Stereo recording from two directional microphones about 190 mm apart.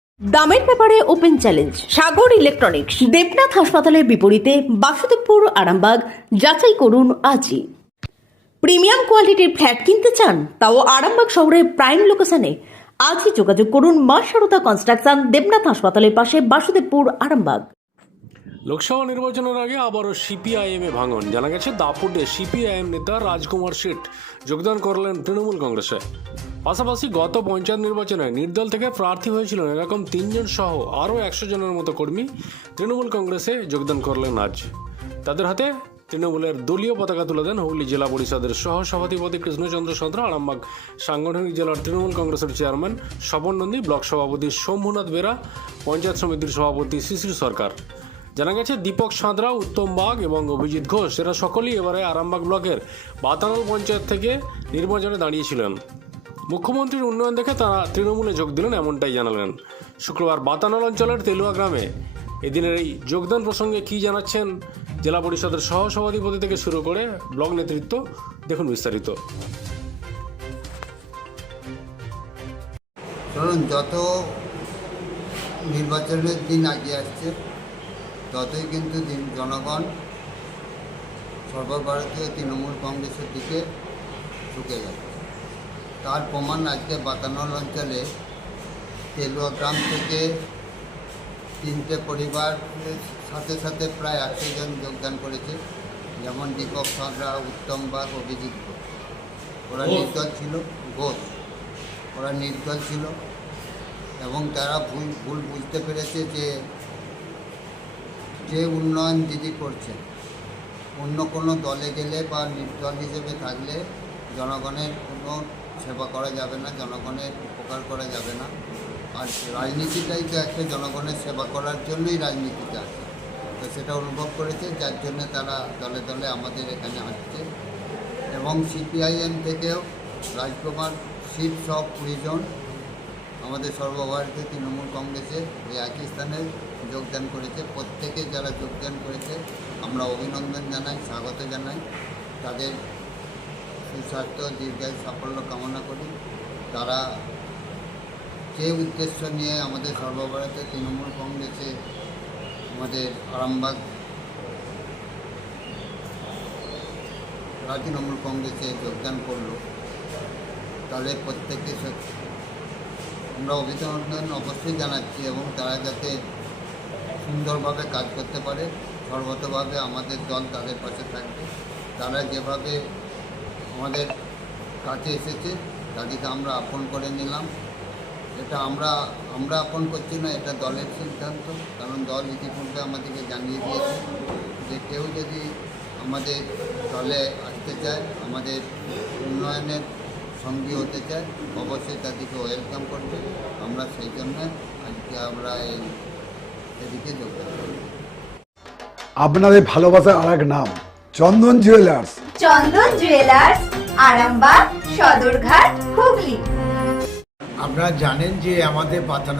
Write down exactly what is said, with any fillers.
দামের ব্যাপারে open challenge সাগর electronics. Debnath হাসপাতালের বিপরীতে বাসুদেবপুর, আরামবাগ। যাচাই করুন আজই। প্রিমিয়াম কোয়ালিটির ফ্ল্যাট কিনতে চান, তাও আরামবাগ শহরের প্রাইম লোকেশনে? আজই যোগাযোগ করুন মা সারদা কনস্ট্রাকশন, দেবনাথ হাসপাতালের পাশে, বাসুদেবপুর, আরামবাগ। লোকসভা নির্বাচনের আগে আবারও সিপিআইএম এ ভাঙন। জানা গেছে দাপুটে সিপিআইএম নেতা রাজকুমার শেঠ যোগদান করলেন তৃণমূল কংগ্রেসে। পাশাপাশি গত পঞ্চায়েত নির্বাচনে নির্দল থেকে প্রার্থী হয়েছিলেন এরকম তিনজন সহ আরও একশো জনের মতো কর্মী তৃণমূল কংগ্রেসে যোগদান করলেন আজ। তাদের হাতে তৃণমূলের দলীয় পতাকা তুলে দেন হুগলি জেলা পরিষদের সহ সভাধিপতি কৃষ্ণচন্দ্র সাঁতরা, আরামবাগ সাংগঠনিক জেলার তৃণমূল কংগ্রেসের চেয়ারম্যান স্বপন নন্দী, ব্লক সভাপতি শম্ভুনাথ বেরা, পঞ্চায়েত সমিতির সভাপতি শিশির সরকার। জানা গেছে দীপক সাঁতরা, উত্তম বাগ এবং অভিজিৎ ঘোষ এরা সকলেই এবারে আরামবাগ ব্লকের বাতানল পঞ্চায়েত থেকে নির্বাচনে দাঁড়িয়েছিলেন। মুখ্যমন্ত্রীর উন্নয়ন দেখে তারা তৃণমূলে যোগ দিলেন, এমনটাই জানালেন। শুক্রবার বাতানল অঞ্চলের তেলুয়া গ্রামে এদিনের এই যোগদান প্রসঙ্গে কী জানাচ্ছেন জেলা পরিষদের সহ সভাধিপতি থেকে শুরু করে ব্লক নেতৃত্ব, দেখুন বিস্তারিত। ধরুন, যত নির্বাচনের দিন এগিয়ে আসছে ততই কিন্তু জনগণ সর্বভারতীয় তৃণমূল কংগ্রেসের দিকে ঝুঁকে যাচ্ছে। তার প্রমাণ আজকে বাতানল অঞ্চলে তেলুয়া গ্রাম থেকে তিনটে পরিবারের সাথে সাথে প্রায় একশো জন যোগদান করেছে, যেমন দীপক সাঁতরা, উত্তম বাগ, অভিজিৎ ঘোষ। ওরা নির্দল ছিল ঘোষ ওরা নির্দল ছিল এবং তারা ভুল ভুল বুঝতে পেরেছে যে যে উন্নয়ন দিদি করছেন অন্য কোনো দলে গেলে বা নির্দল হিসেবে থাকলে জনগণের কোনো সেবা করা যাবে না, জনগণের উপকার করা যাবে না। আর রাজনীতিটাই তো একটা জনগণের সেবা করার জন্যই রাজনীতিটা আছে, তো সেটা অনুভব করেছে, যার জন্য তারা দলে দলে আমাদের এখানে আসছে। এবং সিপিআইএম থেকেও রাজকুমার শীত সব কুড়ি জন আমাদের সর্বভারতীয় তৃণমূল কংগ্রেসের এই একই স্থানে যোগদান করেছে। প্রত্যেকে যারা যোগদান করেছে আমরা অভিনন্দন জানাই, স্বাগত জানাই, তাদের সুস্বাস্থ্য দীর্ঘায়ু সাফল্য কামনা করি। তারা যে উদ্দেশ্য নিয়ে আমাদের সর্বভারতীয় তৃণমূল কংগ্রেসে আমাদের আরামবাগ তৃণমূল কংগ্রেসে যোগদান করলো, তাদের প্রত্যেককে আমরা অভিনন্দন অবশ্যই জানাচ্ছি এবং তারা যাতে সুন্দরভাবে কাজ করতে পারে, সর্বতভাবে আমাদের দল তাদের পাশে থাকবে। তারা যেভাবে আমাদের কাছে এসেছে তাদেরকে আমরা আপন করে নিলাম। এটা আমরা আমরা আপন করছি না, এটা দলের সিদ্ধান্ত, কারণ দল ইতিপূর্বে আমাদেরকে জানিয়ে দিয়েছে যে কেউ যদি আমাদের দলে আসতে চায়, আমাদের উন্নয়নের সঙ্গী হতে চায়, অবশ্যই তাদেরকে ওয়েলকাম করবে। আমরা সেই জন্য আজকে আমরা এই এদিকে যোগদান করব। আপনাদের ভালোবাসার আর এক নাম চন্দন জুয়েলার্স। চন্দন জুয়েলার্স, আরামবাগ, সদরঘাট, হুগলি। আপনারা জানেন যে আমাদের বাতানল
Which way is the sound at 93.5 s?
5° left (ahead or behind).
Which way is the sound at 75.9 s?
Centre (ahead or behind).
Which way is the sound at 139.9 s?
5° left (ahead or behind).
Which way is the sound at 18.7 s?
45° right (ahead or behind).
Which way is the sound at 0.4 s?
Centre (ahead or behind).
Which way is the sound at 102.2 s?
Centre (ahead or behind).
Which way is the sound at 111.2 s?
5° left (ahead or behind).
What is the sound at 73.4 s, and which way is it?
A man's voice, centre (ahead or behind).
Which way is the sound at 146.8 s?
5° left (ahead or behind).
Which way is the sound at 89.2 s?
5° left (ahead or behind).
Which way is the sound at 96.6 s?
5° left (ahead or behind).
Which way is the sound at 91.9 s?
5° left (ahead or behind).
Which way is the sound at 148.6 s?
5° left (ahead or behind).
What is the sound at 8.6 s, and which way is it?
A woman's voice, 10° left (ahead or behind).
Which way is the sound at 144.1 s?
Centre (ahead or behind).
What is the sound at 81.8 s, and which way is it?
A man's voice, 5° left (ahead or behind).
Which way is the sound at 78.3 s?
Centre (ahead or behind).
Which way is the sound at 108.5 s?
Centre (ahead or behind).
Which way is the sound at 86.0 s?
5° left (ahead or behind).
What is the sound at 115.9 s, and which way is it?
Speech, 5° left (ahead or behind).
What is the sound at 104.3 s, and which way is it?
Speech, centre (ahead or behind).